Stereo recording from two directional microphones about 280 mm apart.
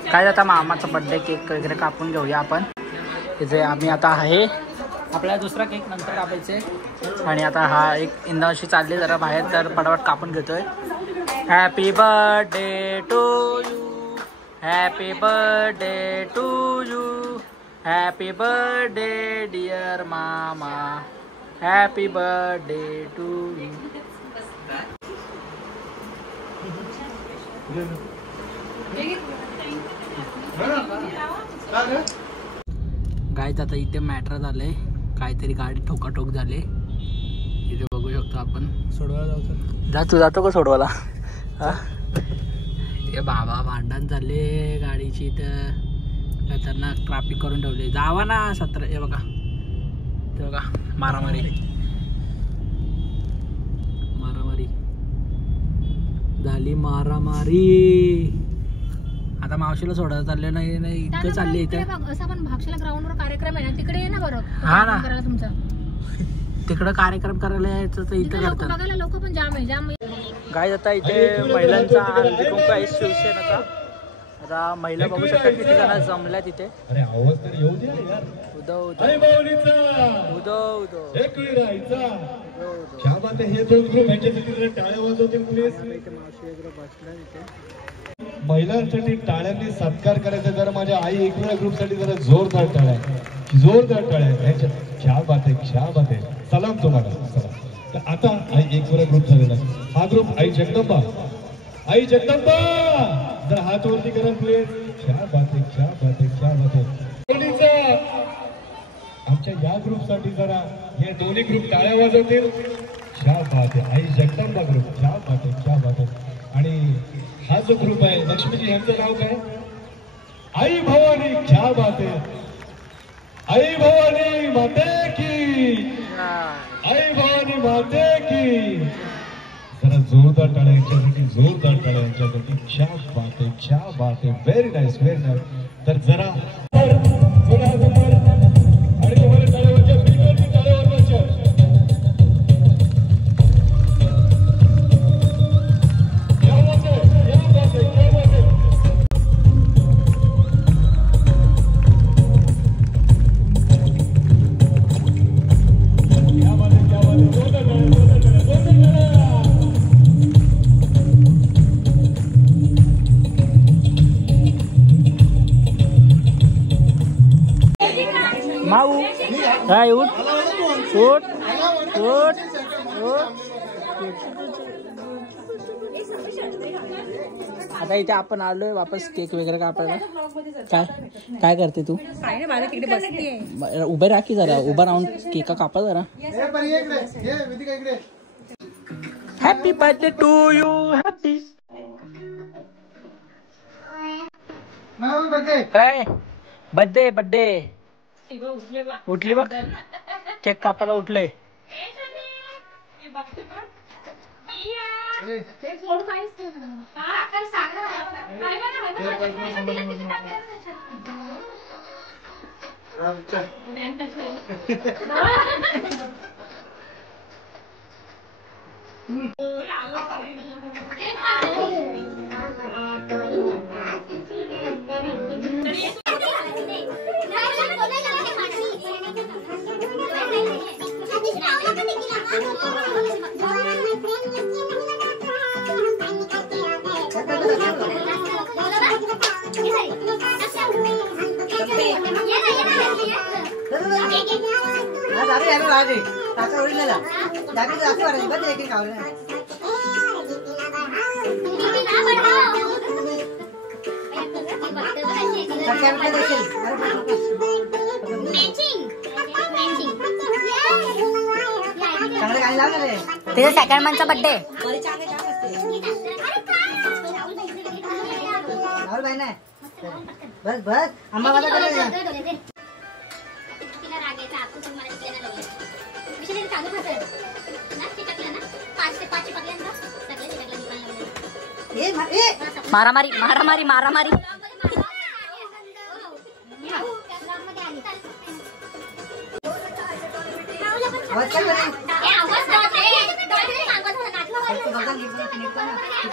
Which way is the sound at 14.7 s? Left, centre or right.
Centre.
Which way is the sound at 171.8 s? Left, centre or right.
Centre.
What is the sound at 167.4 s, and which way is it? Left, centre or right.
Music, centre.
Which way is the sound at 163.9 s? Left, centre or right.
Centre.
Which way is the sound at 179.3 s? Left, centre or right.
Centre.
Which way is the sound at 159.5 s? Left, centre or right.
Centre.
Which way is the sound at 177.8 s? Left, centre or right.
Centre.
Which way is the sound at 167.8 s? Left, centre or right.
Centre.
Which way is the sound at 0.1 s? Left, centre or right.
Centre.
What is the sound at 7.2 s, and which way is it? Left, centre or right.
A woman's voice, centre.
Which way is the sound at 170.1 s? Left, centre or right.
Centre.